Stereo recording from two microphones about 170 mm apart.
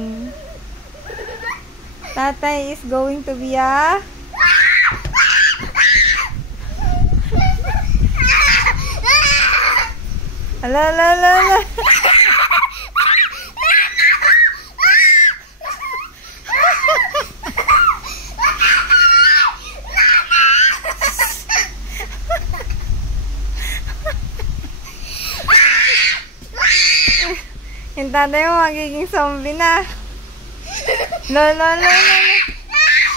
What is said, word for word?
Tatay is going to be a ala ala ala ala. Yung tatay mo magiging zombie na. Lo, lo, lo, lo.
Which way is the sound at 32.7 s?
70° left (ahead or behind).